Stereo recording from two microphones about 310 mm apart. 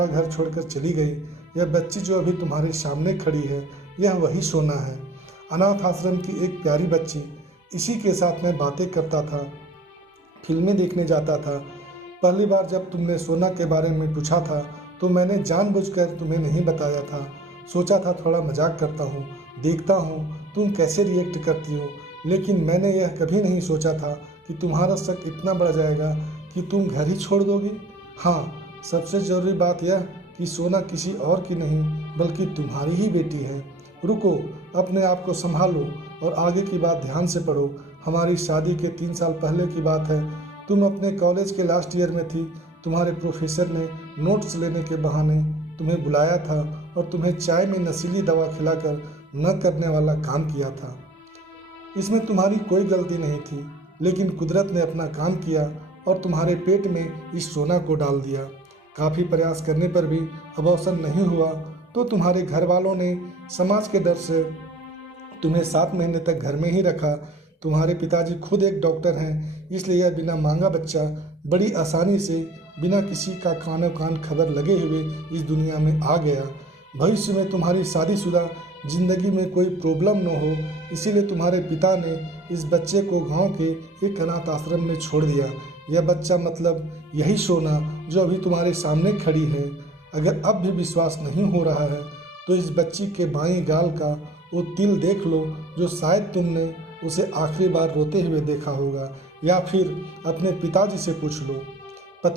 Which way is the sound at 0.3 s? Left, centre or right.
Centre.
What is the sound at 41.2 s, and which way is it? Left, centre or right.
Speech, right.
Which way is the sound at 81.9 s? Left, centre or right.
Right.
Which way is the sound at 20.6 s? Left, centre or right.
Centre.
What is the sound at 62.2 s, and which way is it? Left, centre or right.
Speech, right.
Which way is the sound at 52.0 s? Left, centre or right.
Centre.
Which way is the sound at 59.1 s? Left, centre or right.
Right.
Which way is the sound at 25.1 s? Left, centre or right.
Centre.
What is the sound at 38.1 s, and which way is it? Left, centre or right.
Speech, right.